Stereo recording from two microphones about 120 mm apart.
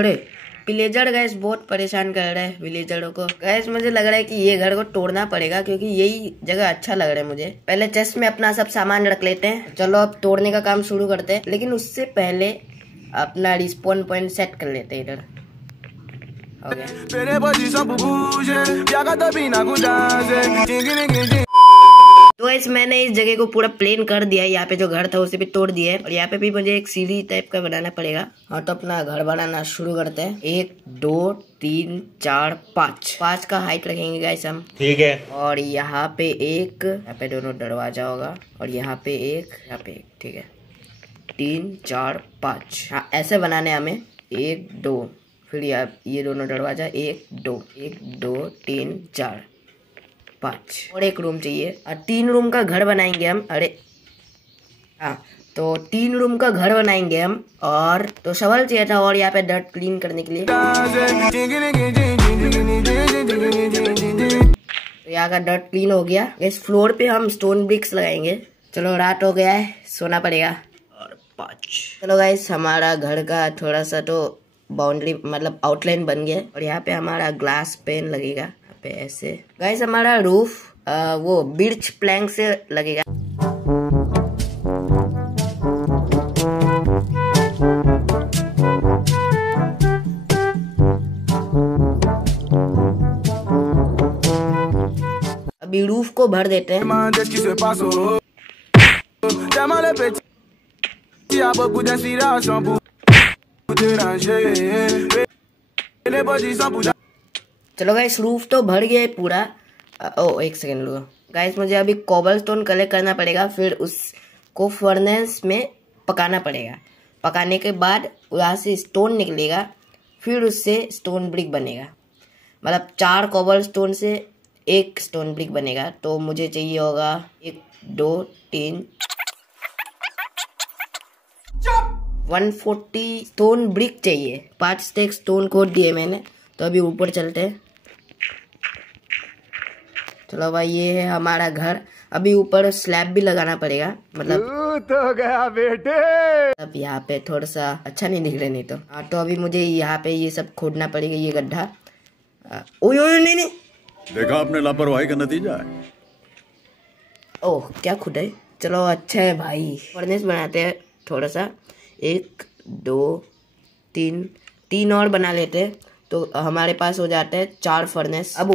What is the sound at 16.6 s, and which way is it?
Music, centre (ahead or behind).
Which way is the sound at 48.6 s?
25° left (ahead or behind).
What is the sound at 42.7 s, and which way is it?
Speech, 30° left (ahead or behind).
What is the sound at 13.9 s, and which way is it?
Music, 5° left (ahead or behind).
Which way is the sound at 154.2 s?
Centre (ahead or behind).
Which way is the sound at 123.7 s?
25° left (ahead or behind).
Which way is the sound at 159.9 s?
5° left (ahead or behind).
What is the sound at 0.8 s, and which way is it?
Speech, 20° left (ahead or behind).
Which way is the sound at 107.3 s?
10° left (ahead or behind).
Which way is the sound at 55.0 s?
5° left (ahead or behind).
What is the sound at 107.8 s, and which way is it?
Speech, 25° left (ahead or behind).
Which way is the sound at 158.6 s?
15° left (ahead or behind).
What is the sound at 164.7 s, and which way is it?
Speech, 25° left (ahead or behind).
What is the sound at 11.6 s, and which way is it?
Speech, 20° left (ahead or behind).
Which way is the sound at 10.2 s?
5° left (ahead or behind).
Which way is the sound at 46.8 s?
30° left (ahead or behind).